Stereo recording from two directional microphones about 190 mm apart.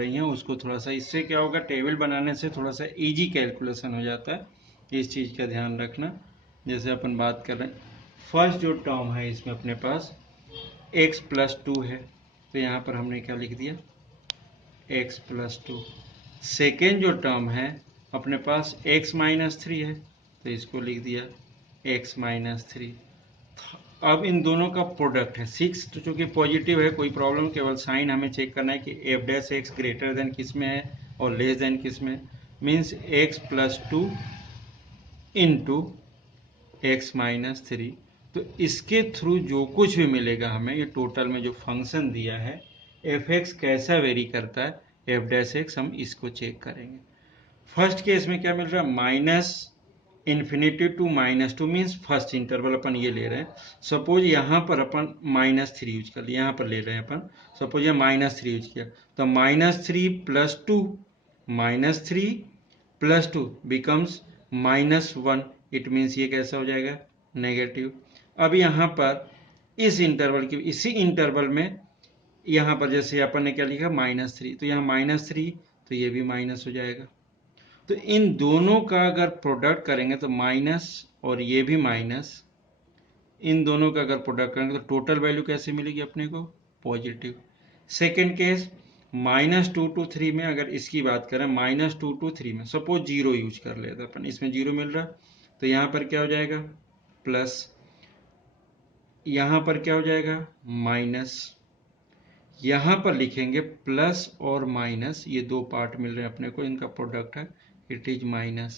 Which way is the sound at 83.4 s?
60° right (ahead or behind).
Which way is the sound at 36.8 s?
60° right (ahead or behind).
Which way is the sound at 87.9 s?
60° right (ahead or behind).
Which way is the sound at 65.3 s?
60° right (ahead or behind).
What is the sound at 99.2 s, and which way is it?
Speech, 60° right (ahead or behind).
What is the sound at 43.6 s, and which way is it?
Speech, 65° right (ahead or behind).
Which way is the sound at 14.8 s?
60° right (ahead or behind).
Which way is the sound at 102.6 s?
60° right (ahead or behind).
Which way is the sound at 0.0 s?
65° right (ahead or behind).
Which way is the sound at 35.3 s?
60° right (ahead or behind).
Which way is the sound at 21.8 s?
65° right (ahead or behind).